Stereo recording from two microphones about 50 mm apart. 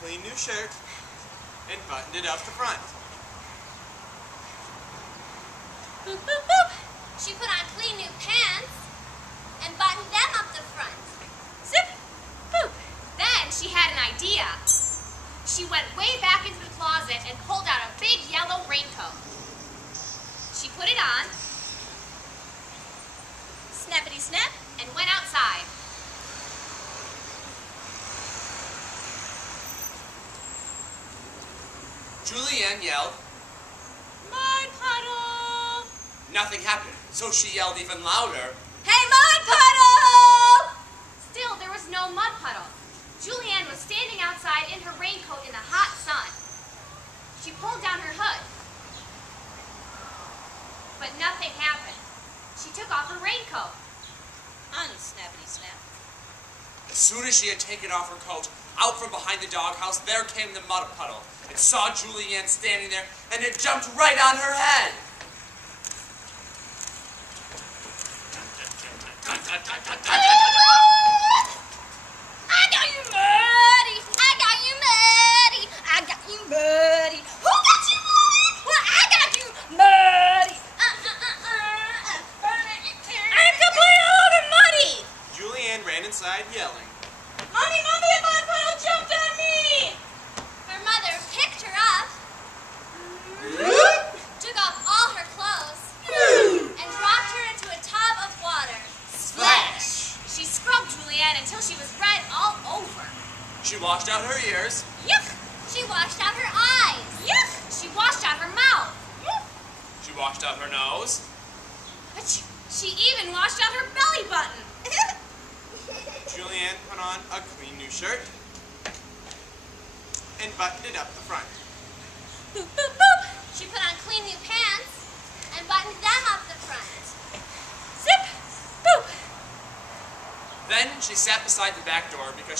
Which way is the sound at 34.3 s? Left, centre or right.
Centre.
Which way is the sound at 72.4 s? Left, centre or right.
Centre.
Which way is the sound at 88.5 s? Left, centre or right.
Centre.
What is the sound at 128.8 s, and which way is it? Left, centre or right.
Gasp, centre.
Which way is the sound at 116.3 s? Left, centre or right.
Centre.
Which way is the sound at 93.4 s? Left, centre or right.
Centre.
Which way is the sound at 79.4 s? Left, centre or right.
Centre.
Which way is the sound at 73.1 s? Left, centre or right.
Centre.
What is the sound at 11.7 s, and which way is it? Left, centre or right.
Dog, centre.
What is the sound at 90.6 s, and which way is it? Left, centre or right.
Children playing, centre.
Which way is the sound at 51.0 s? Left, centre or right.
Centre.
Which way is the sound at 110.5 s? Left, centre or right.
Centre.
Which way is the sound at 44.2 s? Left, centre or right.
Centre.